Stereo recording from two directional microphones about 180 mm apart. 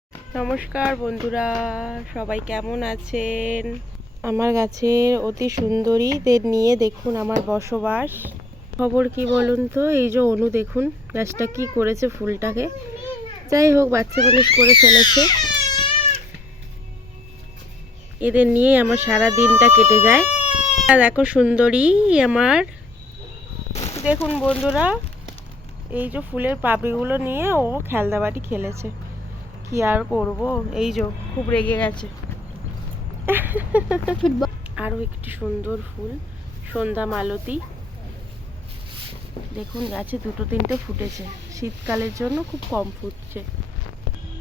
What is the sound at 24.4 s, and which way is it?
Speech, 10° left (ahead or behind).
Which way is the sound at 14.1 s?
30° left (ahead or behind).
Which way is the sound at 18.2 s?
10° right (ahead or behind).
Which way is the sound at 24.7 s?
5° right (ahead or behind).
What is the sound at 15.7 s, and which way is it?
Cat, 30° left (ahead or behind).